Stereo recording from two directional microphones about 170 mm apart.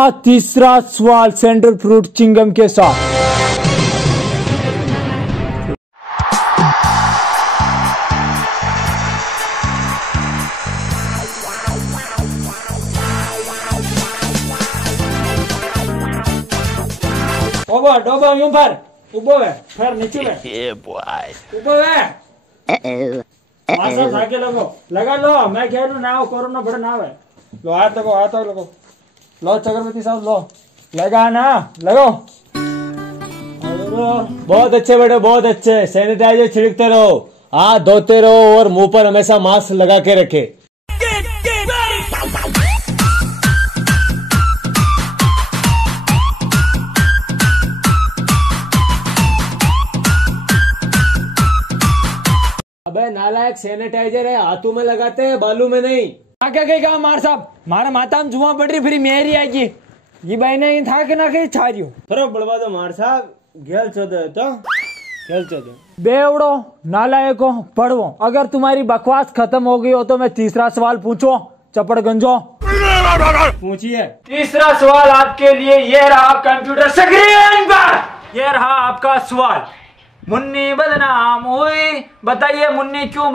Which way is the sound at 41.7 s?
Centre (ahead or behind).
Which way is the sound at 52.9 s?
55° right (ahead or behind).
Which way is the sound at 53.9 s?
55° right (ahead or behind).